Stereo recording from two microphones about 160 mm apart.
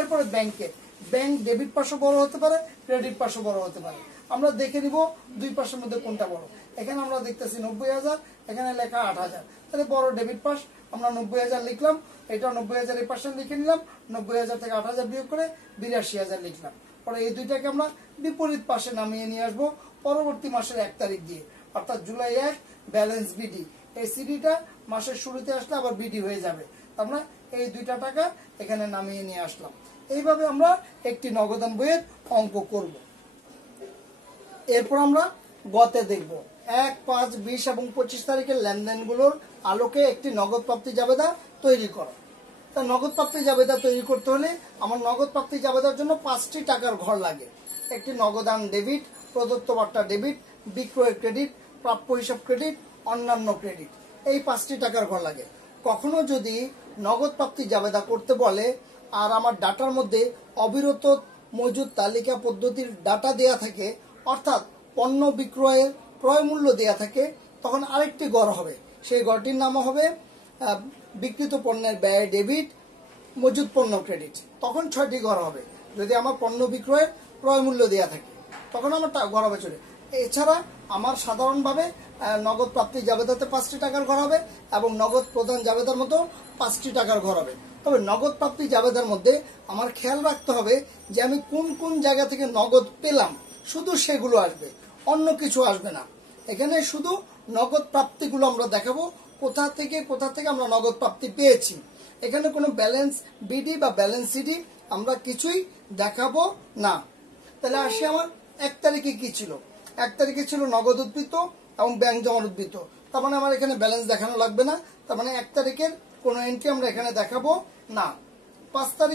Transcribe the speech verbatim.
এরপরে ব্যাংকে bank debit পাশও বড় হতে পারে, ক্রেডিট পাশও বড় হতে পারে। আমরা দেখে নিব দুই পাশের মধ্যে কোনটা বড়। এখানে আমরা দেখতেছি নব্বই হাজার, এখানে লেখা আট হাজার, তাহলে বড় ডেবিট পাশ আমরা নব্বই হাজার লিখলাম, এটা নব্বই হাজার এই পাশে লিখে নিলাম, নব্বই হাজার থেকে আট হাজার বিয়োগ করে বিরাশি হাজার লিখলাম। পরে এই দুইটাকে আমরা বিপরীত পাশে নামিয়ে নিয়ে আসবো পরবর্তী মাসের এক তারিখ দিয়ে, অর্থাৎ জুলাই এক ব্যালেন্স বিডি। এই সিডিটা মাসের শুরুতে আসলে আবার বিডি হয়ে যাবে, আমরা এই দুইটা টাকা এখানে নামিয়ে নিয়ে আসলাম। এইভাবে আমরা একটি নগদান বইয়ের অঙ্ক করব। এরপর আমরা গতে দেখব এক, পাঁচ, বিশ এবং পঁচিশ তারিখের লেনদেনগুলোর আলোকে একটি নগদ প্রাপ্তি জাবেদা তৈরি করো। তা নগদ প্রাপ্তি জাবেদা তৈরি করতে হলে আমার নগদ প্রাপ্তি জাবেদার জন্য পাঁচটি টাকার ঘর লাগে। একটি নগদান ডেবিট, প্রদত্ত বার্তা ডেবিট, বিক্রয় ক্রেডিট, প্রাপ্য হিসাব ক্রেডিট, অন্যান্য ক্রেডিট, এই পাঁচটি টাকার ঘর লাগে। কখনো যদি নগদ প্রাপ্তি জাবেদা করতে বলে আর আমার ডাটার মধ্যে অবিরত মজুদ তালিকা পদ্ধতির ডাটা দেয়া থাকে, অর্থাৎ পণ্য বিক্রয়ের ক্রয় মূল্য দেয়া থাকে, তখন আরেকটি ঘর হবে। সেই ঘরটির নাম হবে বিক্রিত পণ্যের ব্যয় ডেবিট, মজুদ পণ্য ক্রেডিট। তখন ছয়টি ঘর হবে। যদি আমার পণ্য বিক্রয়ের ক্রয় মূল্য দেয়া থাকে তখন আমার ঘর হবে চলে। এছাড়া আমার সাধারণভাবে নগদ প্রাপ্তি জাবেদাতে পাঁচটি টাকার ঘর হবে এবং নগদ প্রদান জাবেদার মতো পাঁচটি টাকার ঘর হবে। তবে নগদ প্রাপ্তি জাবেদার মধ্যে আমার খেয়াল রাখতে হবে যে আমি কোন কোন জায়গা থেকে নগদ পেলাম, শুধু সেগুলো আসবে, অন্য কিছু আসবে না। এখানে শুধু নগদ প্রাপ্তিগুলো আমরা দেখাবো, কোথা থেকে কোথা থেকে আমরা নগদ প্রাপ্তি পেয়েছি। এখানে কোনো ব্যালেন্স বিডি বা ব্যালেন্স সিডি আমরা কিছুই দেখাবো না। তাহলে আসি আমার এক তারিখে কি ছিল। এক তারিখে ছিল নগদ উদ্বৃত্ত এবং ব্যাংক জমার উদ্বৃত্ত, তার মানে আমার এখানে ব্যালেন্স দেখানো লাগবে না। তার মানে এক তারিখের কোনো এন্ট্রি আমরা এখানে দেখাবো না। পাঁচ তারিখ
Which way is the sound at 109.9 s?
20° right (ahead or behind).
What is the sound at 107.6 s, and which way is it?
A woman's voice, 15° right (ahead or behind).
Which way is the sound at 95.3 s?
25° right (ahead or behind).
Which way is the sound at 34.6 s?
25° right (ahead or behind).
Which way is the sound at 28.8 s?
20° right (ahead or behind).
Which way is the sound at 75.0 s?
20° right (ahead or behind).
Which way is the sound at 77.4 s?
30° right (ahead or behind).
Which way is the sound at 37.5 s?
25° right (ahead or behind).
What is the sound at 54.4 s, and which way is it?
A woman's voice, 20° right (ahead or behind).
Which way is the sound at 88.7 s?
30° right (ahead or behind).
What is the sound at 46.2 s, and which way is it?
Speech, 25° right (ahead or behind).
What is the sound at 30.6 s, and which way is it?
A woman's voice, 10° right (ahead or behind).